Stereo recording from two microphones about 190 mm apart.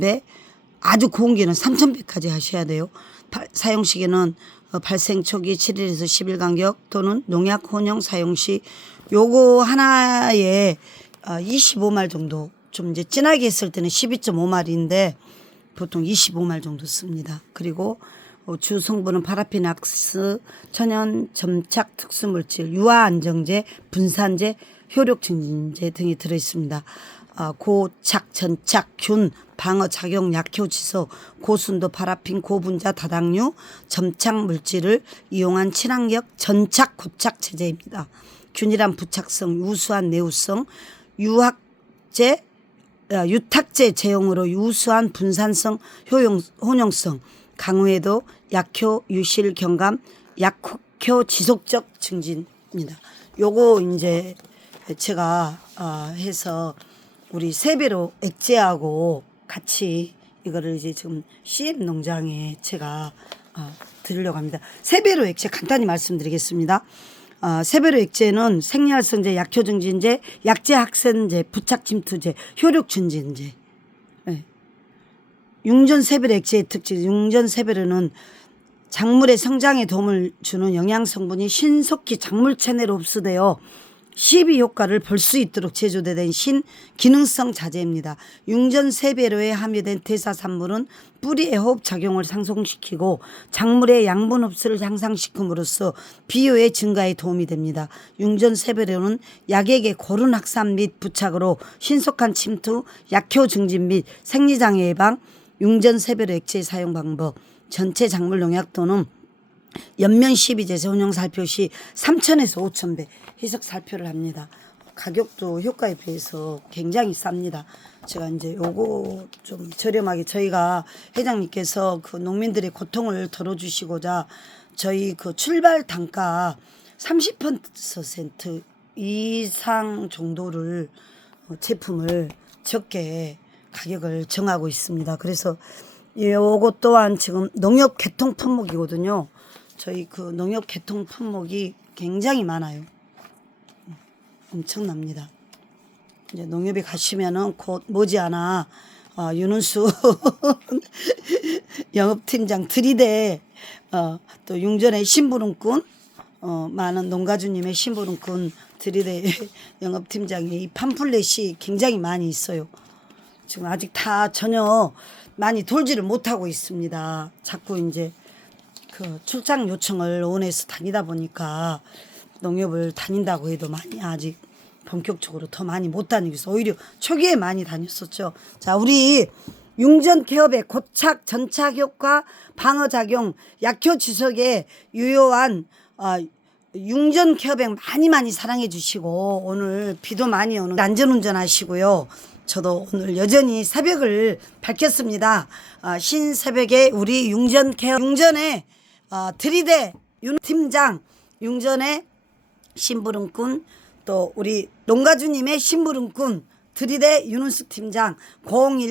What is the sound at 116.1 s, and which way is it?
Speech, 15° left (ahead or behind).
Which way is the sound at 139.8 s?
5° right (ahead or behind).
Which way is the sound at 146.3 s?
5° right (ahead or behind).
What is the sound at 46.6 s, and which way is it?
Speech, centre (ahead or behind).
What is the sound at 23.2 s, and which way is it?
A woman's voice, 5° right (ahead or behind).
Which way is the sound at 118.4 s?
15° left (ahead or behind).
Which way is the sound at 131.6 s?
15° left (ahead or behind).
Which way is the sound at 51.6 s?
5° right (ahead or behind).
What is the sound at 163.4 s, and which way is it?
Speech, 10° left (ahead or behind).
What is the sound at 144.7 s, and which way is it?
Speech, 5° right (ahead or behind).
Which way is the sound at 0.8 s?
5° right (ahead or behind).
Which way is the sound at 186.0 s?
5° right (ahead or behind).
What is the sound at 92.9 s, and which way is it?
Speech, 10° left (ahead or behind).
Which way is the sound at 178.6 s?
20° right (ahead or behind).